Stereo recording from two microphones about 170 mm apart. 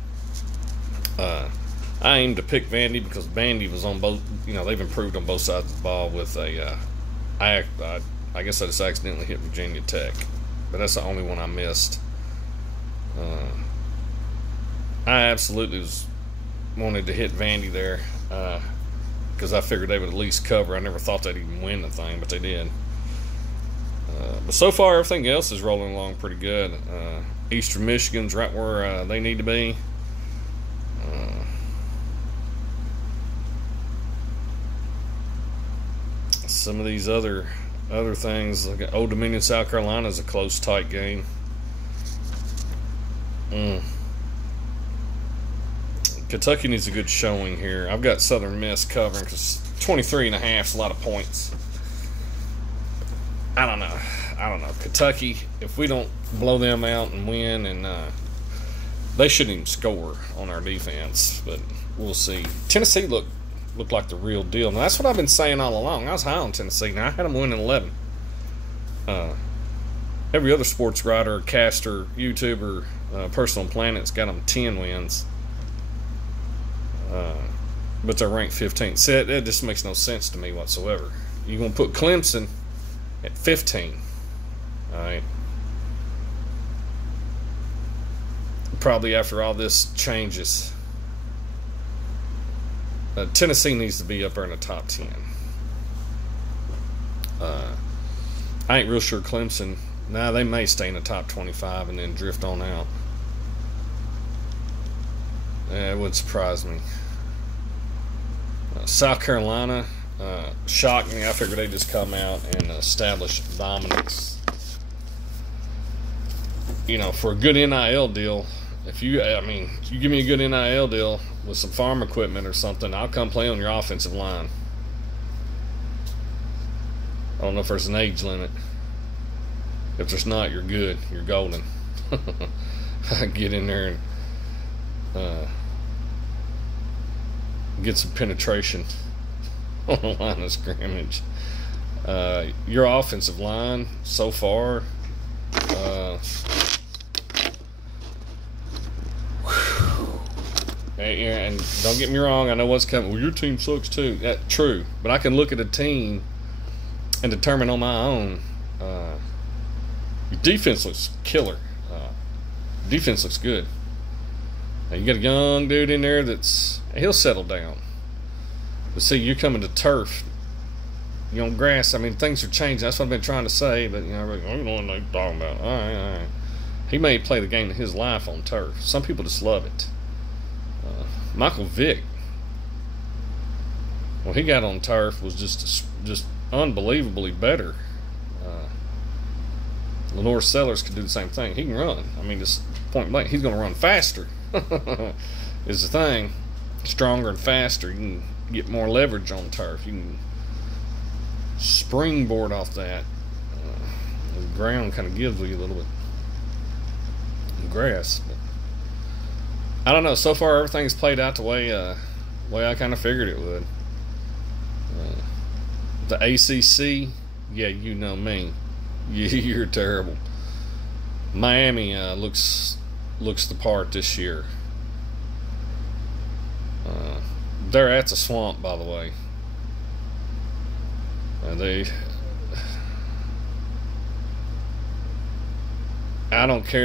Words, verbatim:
Uh, I aimed to pick Vandy because Vandy was on both, you know, they've improved on both sides of the ball with a, uh, I, I, I guess I just accidentally hit Virginia Tech, but that's the only one I missed. Uh, I absolutely was wanted to hit Vandy there because uh, I figured they would at least cover. I never thought they'd even win the thing, but they did. Uh, but so far, everything else is rolling along pretty good. Uh, Eastern Michigan's right where uh, they need to be. Uh, some of these other other things, like Old Dominion, South Carolina, is a close, tight game. Mm. Kentucky needs a good showing here. I've got Southern Miss covering because twenty-three and a half is a lot of points. I don't know. I don't know. Kentucky, if we don't blow them out and win, and uh, they shouldn't even score on our defense, but we'll see. Tennessee looked looked like the real deal. Now, that's what I've been saying all along. I was high on Tennessee. Now, I had them win in eleven. Uh, every other sports writer, caster, YouTuber, uh, Personal Planet's got them ten wins. Uh, but they're ranked fifteenth. See, it, it just makes no sense to me whatsoever. You're going to put Clemson at fifteen. All right. Probably after all this changes. Uh, Tennessee needs to be up there in the top ten. Uh, I ain't real sure Clemson. Nah, they may stay in the top twenty-five and then drift on out. Yeah, it would surprise me. Uh, South Carolina uh, shocked me. I figured they'd just come out and establish dominance. You know, for a good N I L deal, if you, I mean, if you give me a good N I L deal with some farm equipment or something, I'll come play on your offensive line. I don't know if there's an age limit. If there's not, you're good. You're golden. Get in there and uh, get some penetration on the line of scrimmage. Uh, your offensive line so far, uh, and don't get me wrong, I know what's coming. Well, your team sucks too. That's true, but I can look at a team and determine on my own. Uh, your defense looks killer. Uh, defense looks good. Now you got a young dude in there that's he'll settle down. But see, you're coming to turf. You on grass. I mean, things are changing. That's what I've been trying to say. But you know, I don't know what they're talking about. All right, all right. He may play the game of his life on turf. Some people just love it. Uh, Michael Vick, when he got on turf, was just just unbelievably better. Uh, Lenore Sellers could do the same thing. He can run. I mean, just point blank, he's going to run faster. Is the thing. Stronger and faster. You can get more leverage on turf. You can springboard off that. Uh, the ground kind of gives you a little bit of grass. But I don't know. So far, everything's played out the way uh, way I kind of figured it would. Uh, the A C C, yeah, you know me. You're terrible. Miami uh, looks looks the part this year. Uh, they're at the swamp, by the way. And they, I don't care.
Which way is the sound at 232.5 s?
25° left (ahead or behind).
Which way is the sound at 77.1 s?
15° left (ahead or behind).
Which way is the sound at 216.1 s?
25° left (ahead or behind).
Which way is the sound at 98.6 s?
20° left (ahead or behind).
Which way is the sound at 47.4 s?
10° left (ahead or behind).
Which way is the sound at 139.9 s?
25° left (ahead or behind).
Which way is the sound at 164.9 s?
25° left (ahead or behind).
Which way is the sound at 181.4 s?
20° left (ahead or behind).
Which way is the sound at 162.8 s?
20° left (ahead or behind).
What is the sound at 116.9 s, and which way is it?
Speech, 25° left (ahead or behind).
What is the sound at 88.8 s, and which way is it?
Speech, 15° left (ahead or behind).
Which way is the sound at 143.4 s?
25° left (ahead or behind).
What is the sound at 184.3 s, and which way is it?
Speech, 20° left (ahead or behind).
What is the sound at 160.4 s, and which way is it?
Speech, 25° left (ahead or behind).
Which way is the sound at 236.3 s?
25° left (ahead or behind).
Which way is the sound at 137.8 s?
25° left (ahead or behind).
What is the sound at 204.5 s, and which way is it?
Speech, 20° left (ahead or behind).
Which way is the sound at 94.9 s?
20° left (ahead or behind).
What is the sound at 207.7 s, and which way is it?
Speech, 20° left (ahead or behind).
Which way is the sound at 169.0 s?
25° left (ahead or behind).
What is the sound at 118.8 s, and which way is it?
Speech, 20° left (ahead or behind).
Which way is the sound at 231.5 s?
25° left (ahead or behind).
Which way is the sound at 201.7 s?
25° left (ahead or behind).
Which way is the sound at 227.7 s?
25° left (ahead or behind).